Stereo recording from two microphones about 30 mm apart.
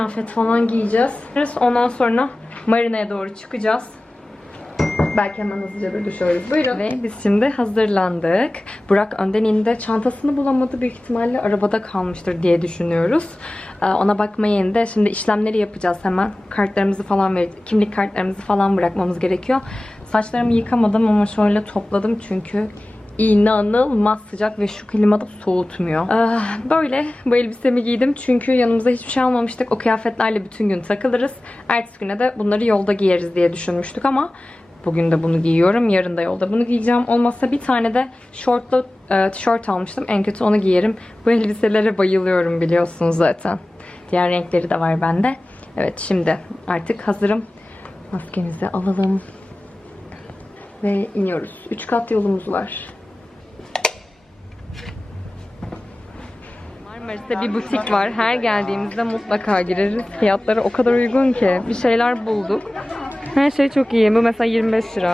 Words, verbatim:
Kıyafet falan giyeceğiz. Ondan sonra marinaya doğru çıkacağız. Belki hemen hızlıca bir duş alırız. Buyurun. Ve biz şimdi hazırlandık. Burak önden indi. Çantasını bulamadı. Büyük ihtimalle arabada kalmıştır diye düşünüyoruz. Ona bakmaya indi. Şimdi işlemleri yapacağız hemen. Kartlarımızı falan ver, kimlik kartlarımızı falan bırakmamız gerekiyor. Saçlarımı yıkamadım ama şöyle topladım çünkü İnanılmaz sıcak ve şu klima da soğutmuyor. Böyle bu elbisemi giydim çünkü yanımıza hiçbir şey almamıştık. O kıyafetlerle bütün gün takılırız. Ertesi güne de bunları yolda giyeriz diye düşünmüştük ama bugün de bunu giyiyorum. Yarın da yolda bunu giyeceğim. Olmazsa bir tane de şortlu e, tişört almıştım. En kötü onu giyerim. Bu elbiselere bayılıyorum biliyorsunuz zaten. Diğer renkleri de var bende. Evet, şimdi artık hazırım. Maskemizi alalım. Ve iniyoruz. üç kat yolumuz var. Marmaris'te bir butik var. Her geldiğimizde mutlaka gireriz. Fiyatları o kadar uygun ki. Bir şeyler bulduk. Her şey çok iyi. Bu mesela yirmi beş lira.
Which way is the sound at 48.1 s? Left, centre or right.
Left.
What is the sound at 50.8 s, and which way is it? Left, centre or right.
Speech, left.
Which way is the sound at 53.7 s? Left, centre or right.
Left.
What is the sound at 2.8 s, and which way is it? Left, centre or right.
A woman's voice, left.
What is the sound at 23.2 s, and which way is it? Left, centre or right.
Speech, left.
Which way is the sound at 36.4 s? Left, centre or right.
Left.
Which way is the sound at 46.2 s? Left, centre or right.
Left.